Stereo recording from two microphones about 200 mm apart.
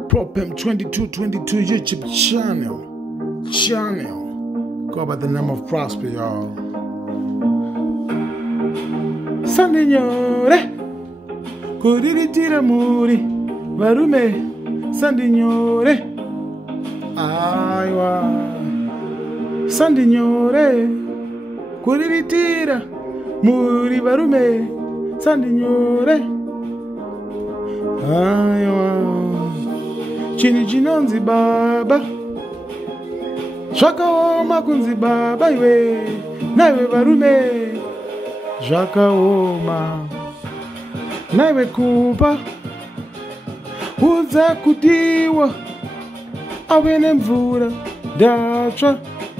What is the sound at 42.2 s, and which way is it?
Music, 5° left (ahead or behind).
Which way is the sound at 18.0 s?
10° left (ahead or behind).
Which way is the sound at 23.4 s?
Centre (ahead or behind).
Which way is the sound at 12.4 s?
10° right (ahead or behind).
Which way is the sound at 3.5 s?
20° left (ahead or behind).